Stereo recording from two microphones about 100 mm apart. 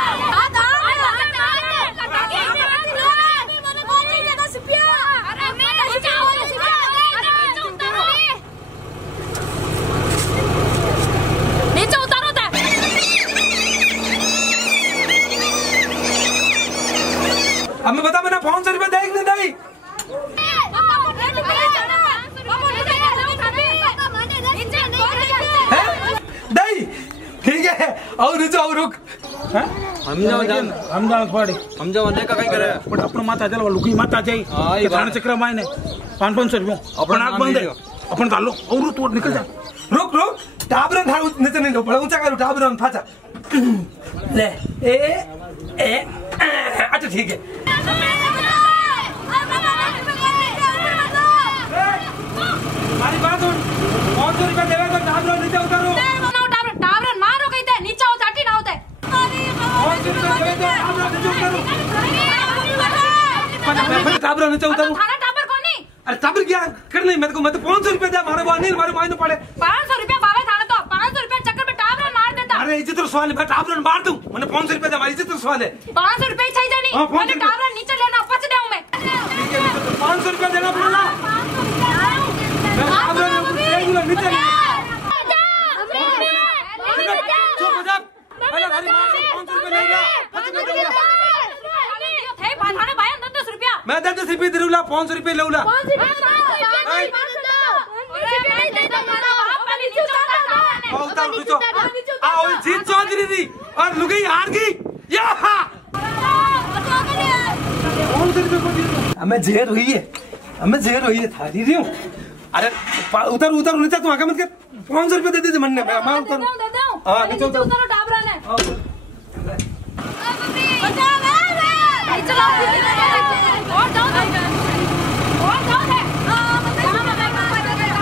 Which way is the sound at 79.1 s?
10° left (ahead or behind).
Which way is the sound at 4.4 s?
30° left (ahead or behind).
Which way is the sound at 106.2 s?
10° left (ahead or behind).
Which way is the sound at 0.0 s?
5° left (ahead or behind).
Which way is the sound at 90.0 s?
45° left (ahead or behind).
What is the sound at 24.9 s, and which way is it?
Vehicle, 25° left (ahead or behind).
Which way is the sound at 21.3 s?
20° left (ahead or behind).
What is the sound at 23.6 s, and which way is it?
Children playing, 45° left (ahead or behind).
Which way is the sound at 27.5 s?
Centre (ahead or behind).